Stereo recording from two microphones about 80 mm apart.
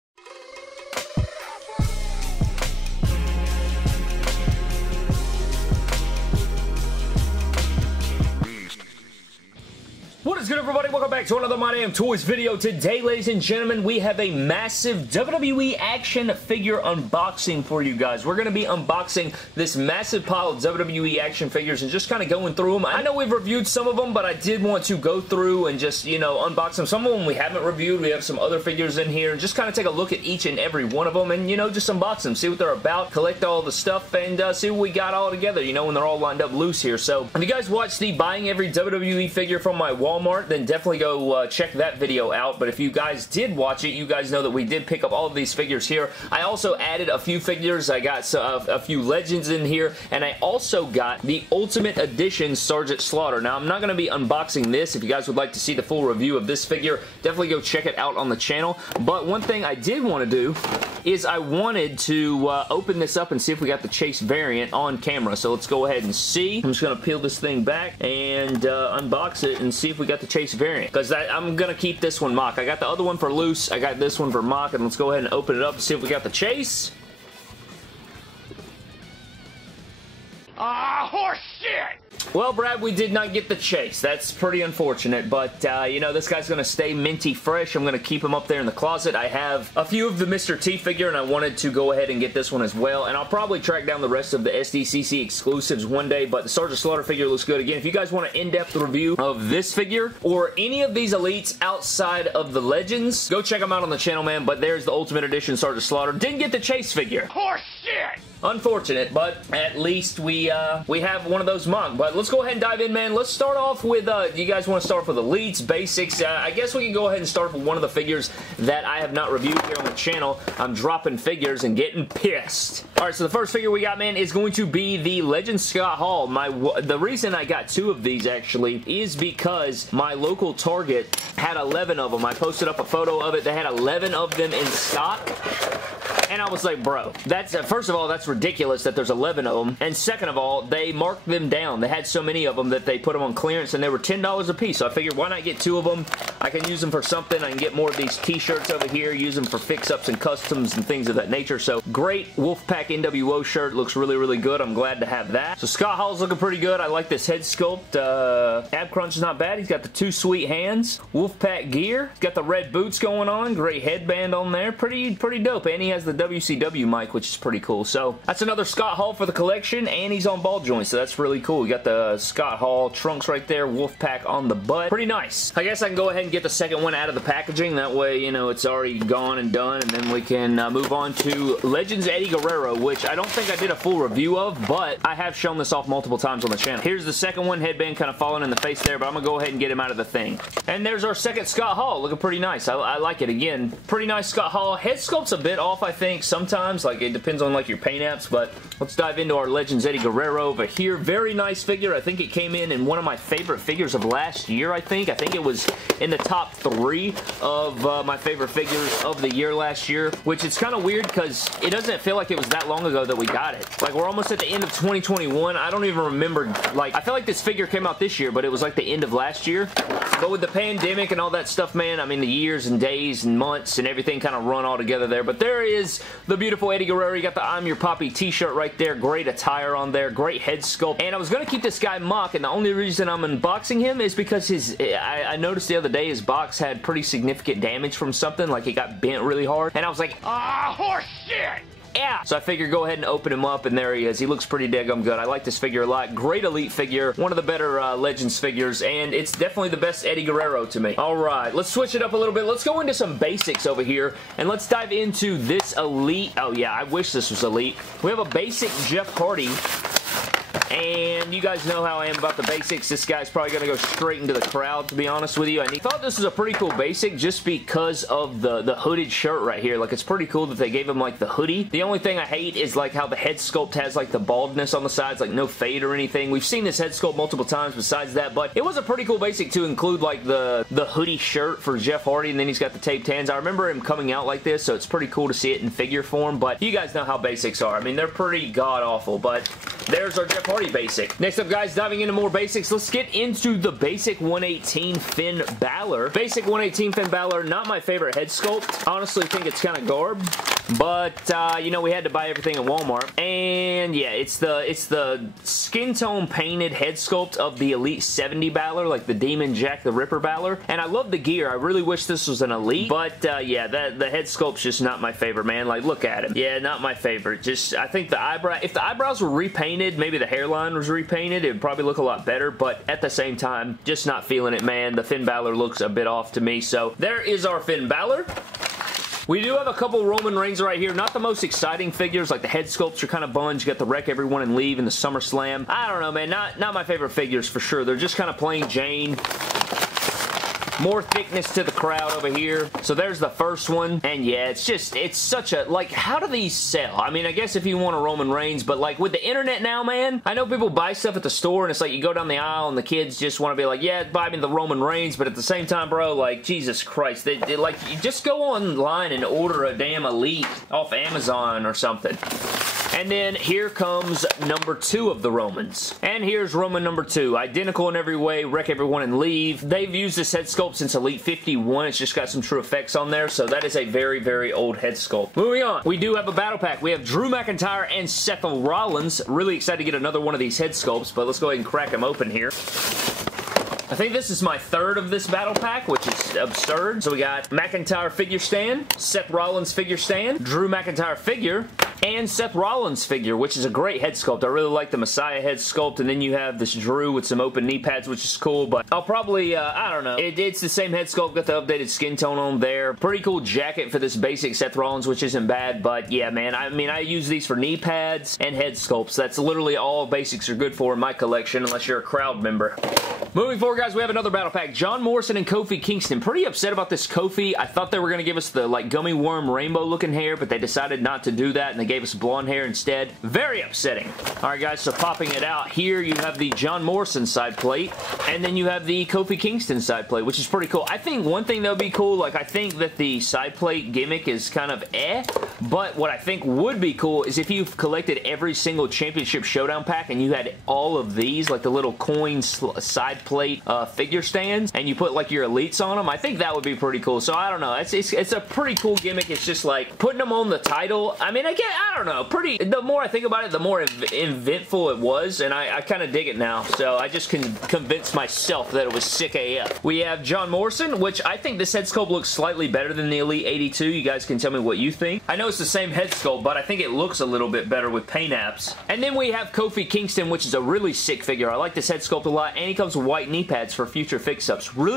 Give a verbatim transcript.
What is good, everybody? Welcome back to another My Damn Toys video. Today, ladies and gentlemen, we have a massive W W E action figure unboxing for you guys. We're going to be unboxing this massive pile of W W E action figures and just kind of going through them. I know we've reviewed some of them, but I did want to go through and just, you know, unbox them. Some of them we haven't reviewed. We have some other figures in here, and just kind of take a look at each and every one of them and, you know, just unbox them, see what they're about, collect all the stuff, and uh, see what we got all together, you know, when they're all lined up loose here. So, if you guys watched the Buying Every W W E Figure from My Wall Walmart, then definitely go uh, check that video out. But if you guys did watch it, you guys know that we did pick up all of these figures here. I also added a few figures. I got uh, a few legends in here, and I also got the Ultimate Edition Sergeant Slaughter. Now, I'm not going to be unboxing this. If you guys would like to see the full review of this figure, definitely go check it out on the channel. But one thing I did want to do is I wanted to uh, open this up and see if we got the Chase variant on camera. So let's go ahead and see. I'm just going to peel this thing back and uh, unbox it and see if we got the Chase variant, because I'm going to keep this one mock. I got the other one for loose. I got this one for mock, and let's go ahead and open it up and see if we got the Chase. Ah, horse shit! Well, Brad, we did not get the Chase. That's pretty unfortunate, but, uh, you know, this guy's going to stay minty fresh. I'm going to keep him up there in the closet. I have a few of the Mister T figure, and I wanted to go ahead and get this one as well, and I'll probably track down the rest of the S D C C exclusives one day, but the Sergeant Slaughter figure looks good. Again, if you guys want an in-depth review of this figure or any of these Elites outside of the Legends, go check them out on the channel, man, but there's the Ultimate Edition Sergeant Slaughter. Didn't get the Chase figure. Horse shit! Unfortunate, but at least we uh, we have one of those mock. But let's go ahead and dive in, man. Let's start off with, uh, you guys want to start off with Elites, Basics. Uh, I guess we can go ahead and start with one of the figures that I have not reviewed here on the channel. I'm dropping figures and getting pissed. Alright, so the first figure we got, man, is going to be the Legend Scott Hall. My The reason I got two of these, actually, is because my local Target had eleven of them. I posted up a photo of it. They had eleven of them in stock. And I was like, bro, that's uh, first of all, that's ridiculous that there's eleven of them. And second of all, they marked them down. They had so many of them that they put them on clearance, and they were ten dollars a piece. So I figured, why not get two of them? I can use them for something. I can get more of these t-shirts over here, use them for fix-ups and customs and things of that nature. So great Wolfpack N W O shirt. Looks really, really good. I'm glad to have that. So Scott Hall's looking pretty good. I like this head sculpt. Uh, ab crunch is not bad. He's got the two sweet hands. Wolfpack gear. He's got the red boots going on. Great headband on there. Pretty, pretty dope. And he has the W C W mic, which is pretty cool. So that's another Scott Hall for the collection, and he's on ball joints, so that's really cool. You got the Scott Hall trunks right there, Wolfpack on the butt. Pretty nice. I guess I can go ahead and get the second one out of the packaging. That way, you know, it's already gone and done, and then we can uh, move on to Legends Eddie Guerrero, which I don't think I did a full review of, but I have shown this off multiple times on the channel. Here's the second one, headband kind of falling in the face there, but I'm gonna go ahead and get him out of the thing. And there's our second Scott Hall, looking pretty nice. I, I like it. Again, pretty nice Scott Hall. Head sculpt's a bit off, I think, sometimes. Like, it depends on, like, your paint apps, but let's dive into our Legends Eddie Guerrero over here. Very nice figure. I think it came in in one of my favorite figures of last year, I think. I think it was in the top three of uh, my favorite figures of the year last year, which it's kind of weird because it doesn't feel like it was that long ago that we got it. Like, we're almost at the end of twenty twenty-one. I don't even remember, like, I feel like this figure came out this year, but it was like the end of last year. But with the pandemic and all that stuff, man, I mean, the years and days and months and everything kind of run all together there. But there is the beautiful Eddie Guerrero. You got the I'm Your Poppy t-shirt right there. Great attire on there. Great head sculpt. And I was going to keep this guy mock, and the only reason I'm unboxing him is because his, I, I noticed the other day his box had pretty significant damage from something. Like, it got bent really hard. And I was like, ah, horse shit! Yeah. So I figured go ahead and open him up, and there he is. He looks pretty daggum good. I like this figure a lot. Great Elite figure. One of the better uh, Legends figures, and it's definitely the best Eddie Guerrero to me. Alright, let's switch it up a little bit. Let's go into some basics over here, and let's dive into this Elite. Oh yeah, I wish this was Elite. We have a basic Jeff Hardy. And you guys know how I am about the basics. This guy's probably going to go straight into the crowd, to be honest with you. And I thought this was a pretty cool basic just because of the, the hooded shirt right here. Like, it's pretty cool that they gave him, like, the hoodie. The only thing I hate is, like, how the head sculpt has, like, the baldness on the sides, like, no fade or anything. We've seen this head sculpt multiple times besides that, but it was a pretty cool basic to include, like, the, the hoodie shirt for Jeff Hardy, and then he's got the taped hands. I remember him coming out like this, so it's pretty cool to see it in figure form, but you guys know how basics are. I mean, they're pretty god-awful, but there's our Jeff Hardy basic. Next up, guys, diving into more basics, let's get into the basic one eighteen Finn Balor. Basic one eighteen Finn Balor, not my favorite head sculpt. Honestly, think it's kind of garb, but uh, you know, we had to buy everything at Walmart, and yeah, it's the it's the skin tone painted head sculpt of the Elite seventy Balor, like the Demon Jack the Ripper Balor, and I love the gear. I really wish this was an Elite, but uh, yeah, that the head sculpt's just not my favorite, man. Like, look at him. Yeah, not my favorite. Just, I think the eyebrow, if the eyebrows were repainted, maybe the hairline was repainted, it would probably look a lot better, but at the same time, just not feeling it, man. The Finn Balor looks a bit off to me, so there is our Finn Balor. We do have a couple Roman Reigns right here. Not the most exciting figures. Like, the head sculpts are kind of buns. You got the Wreck Everyone and Leave and the SummerSlam. I don't know, man. Not, not my favorite figures for sure. They're just kind of plain Jane. More thickness to the crowd over here. So there's the first one. And yeah, it's just, it's such a, like, how do these sell? I mean, I guess if you want a Roman Reigns, but like with the internet now, man, I know people buy stuff at the store and it's like you go down the aisle and the kids just want to be like, yeah, buy me the Roman Reigns, but at the same time, bro, like, Jesus Christ, they, they like, you just go online and order a damn Elite off Amazon or something. And then here comes number two of the Romans. And here's Roman number two. Identical in every way, Wreck Everyone and Leave. They've used this head sculpt since Elite fifty-one. It's just got some true effects on there, so that is a very, very old head sculpt. Moving on. We do have a battle pack. We have Drew McIntyre and Seth Rollins. Really excited to get another one of these head sculpts, but let's go ahead and crack them open here. I think this is my third of this battle pack, which is absurd. So we got McIntyre figure stand, Seth Rollins figure stand, Drew McIntyre figure, and Seth Rollins figure, which is a great head sculpt. I really like the Messiah head sculpt, and then you have this Drew with some open knee pads, which is cool, but I'll probably, uh, I don't know. It, it's the same head sculpt, got the updated skin tone on there. Pretty cool jacket for this basic Seth Rollins, which isn't bad, but yeah, man, I mean, I use these for knee pads and head sculpts. That's literally all basics are good for in my collection, unless you're a crowd member. Moving forward, guys, we have another battle pack. John Morrison and Kofi Kingston. Pretty upset about this Kofi. I thought they were going to give us the, like, gummy worm rainbow looking hair, but they decided not to do that, and they gave us blonde hair instead. Very upsetting. Alright, guys, so popping it out, here you have the John Morrison side plate, and then you have the Kofi Kingston side plate, which is pretty cool. I think one thing that would be cool, like, I think that the side plate gimmick is kind of eh, but what I think would be cool is if you've collected every single Championship Showdown pack, and you had all of these, like the little coin side plate uh, figure stands, and you put like your Elites on them. I think that would be pretty cool. So I don't know. It's, it's, it's a pretty cool gimmick. It's just like putting them on the title. I mean, I get, I don't know. Pretty, the more I think about it, the more eventful it was, and I, I kind of dig it now. So I just can convince myself that it was sick A F. We have John Morrison, which I think this head sculpt looks slightly better than the Elite eighty-two. You guys can tell me what you think. I know it's the same head sculpt, but I think it looks a little bit better with paint apps. And then we have Kofi Kingston, which is a really sick figure. I like this head sculpt a lot, and he comes with white knee pads for future fix-ups. Really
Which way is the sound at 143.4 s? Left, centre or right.
Centre.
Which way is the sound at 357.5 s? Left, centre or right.
Centre.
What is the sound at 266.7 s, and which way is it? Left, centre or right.
Speech, centre.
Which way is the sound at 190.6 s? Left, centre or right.
Centre.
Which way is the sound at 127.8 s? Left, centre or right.
Right.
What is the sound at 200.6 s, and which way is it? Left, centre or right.
Speech, right.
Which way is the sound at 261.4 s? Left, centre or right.
Left.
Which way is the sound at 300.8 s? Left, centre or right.
Centre.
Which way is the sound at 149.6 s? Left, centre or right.
Left.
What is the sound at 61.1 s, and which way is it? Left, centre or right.
Speech, centre.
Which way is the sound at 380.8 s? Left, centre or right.
Centre.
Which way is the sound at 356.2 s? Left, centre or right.
Centre.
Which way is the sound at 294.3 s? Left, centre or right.
Left.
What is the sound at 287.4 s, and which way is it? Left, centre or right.
Speech, centre.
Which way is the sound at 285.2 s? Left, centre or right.
Centre.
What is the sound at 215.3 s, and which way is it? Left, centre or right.
Speech, centre.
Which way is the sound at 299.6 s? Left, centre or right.
Right.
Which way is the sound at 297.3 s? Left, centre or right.
Right.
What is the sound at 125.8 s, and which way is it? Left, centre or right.
Speech, centre.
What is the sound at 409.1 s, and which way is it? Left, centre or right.
A man's voice, centre.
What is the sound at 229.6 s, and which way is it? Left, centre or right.
Speech, centre.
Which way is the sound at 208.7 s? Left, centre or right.
Centre.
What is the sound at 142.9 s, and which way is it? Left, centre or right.
Speech, centre.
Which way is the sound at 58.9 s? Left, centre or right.
Centre.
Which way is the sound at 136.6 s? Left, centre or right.
Centre.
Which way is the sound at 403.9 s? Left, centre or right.
Centre.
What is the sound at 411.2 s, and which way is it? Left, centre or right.
A man's voice, centre.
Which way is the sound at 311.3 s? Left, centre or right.
Centre.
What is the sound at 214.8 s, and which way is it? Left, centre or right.
Speech, centre.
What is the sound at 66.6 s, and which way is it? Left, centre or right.
Speech, right.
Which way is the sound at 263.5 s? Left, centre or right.
Centre.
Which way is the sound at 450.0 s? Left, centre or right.
Centre.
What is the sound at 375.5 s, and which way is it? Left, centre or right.
Speech, centre.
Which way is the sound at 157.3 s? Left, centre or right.
Left.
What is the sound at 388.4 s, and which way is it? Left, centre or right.
Speech, centre.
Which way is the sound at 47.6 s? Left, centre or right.
Centre.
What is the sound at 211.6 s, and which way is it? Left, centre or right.
Speech, centre.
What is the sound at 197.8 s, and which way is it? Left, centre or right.
Speech, left.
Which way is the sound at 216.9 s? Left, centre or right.
Centre.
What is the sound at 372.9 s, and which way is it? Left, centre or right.
Speech, centre.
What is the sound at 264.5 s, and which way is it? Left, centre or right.
Speech, left.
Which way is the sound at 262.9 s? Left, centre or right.
Left.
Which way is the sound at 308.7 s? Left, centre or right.
Centre.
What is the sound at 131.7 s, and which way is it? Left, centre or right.
Speech, centre.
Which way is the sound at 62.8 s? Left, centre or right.
Right.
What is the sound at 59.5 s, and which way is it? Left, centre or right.
Speech, right.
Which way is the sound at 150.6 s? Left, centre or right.
Centre.